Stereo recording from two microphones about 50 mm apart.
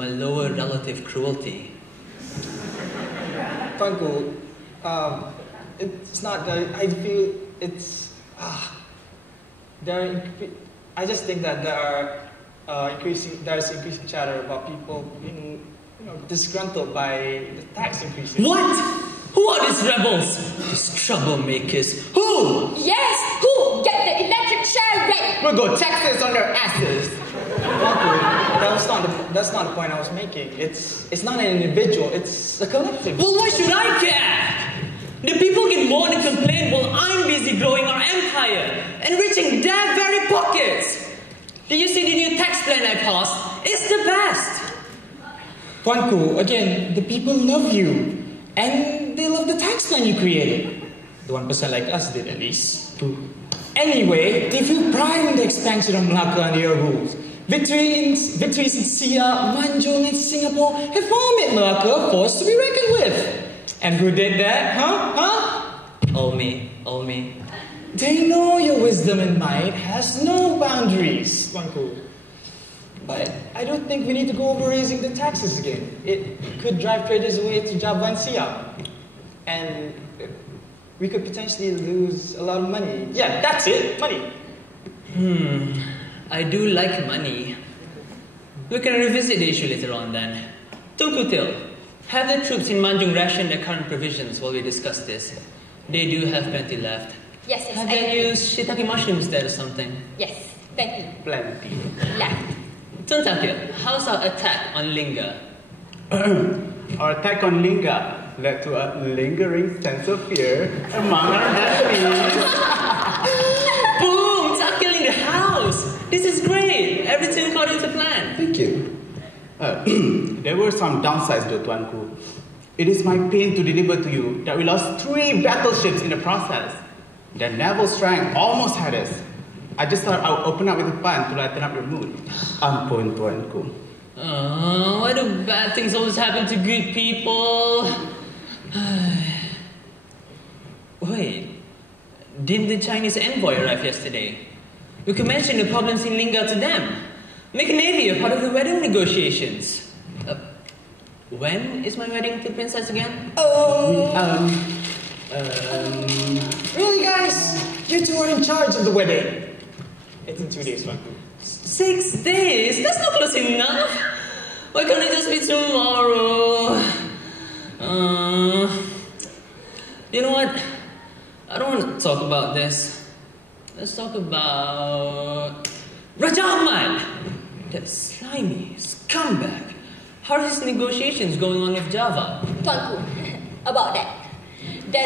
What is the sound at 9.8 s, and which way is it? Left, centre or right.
A man's voice, left.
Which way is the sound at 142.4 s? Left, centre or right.
Left.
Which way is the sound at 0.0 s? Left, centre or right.
Left.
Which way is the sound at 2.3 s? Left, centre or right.
Left.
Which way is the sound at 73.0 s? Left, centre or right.
Left.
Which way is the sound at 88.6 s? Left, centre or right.
Left.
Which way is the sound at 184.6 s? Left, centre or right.
Left.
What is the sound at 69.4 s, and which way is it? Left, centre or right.
A man's voice, left.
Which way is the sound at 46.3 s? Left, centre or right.
Left.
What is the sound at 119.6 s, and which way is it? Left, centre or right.
A man's voice, left.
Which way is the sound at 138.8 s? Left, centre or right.
Left.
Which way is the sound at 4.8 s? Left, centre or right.
Left.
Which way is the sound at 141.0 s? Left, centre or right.
Left.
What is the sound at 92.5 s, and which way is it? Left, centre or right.
A man's voice, left.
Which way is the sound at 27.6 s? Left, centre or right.
Left.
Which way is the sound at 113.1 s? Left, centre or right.
Left.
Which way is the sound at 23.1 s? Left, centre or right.
Left.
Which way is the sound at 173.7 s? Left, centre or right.
Left.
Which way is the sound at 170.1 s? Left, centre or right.
Left.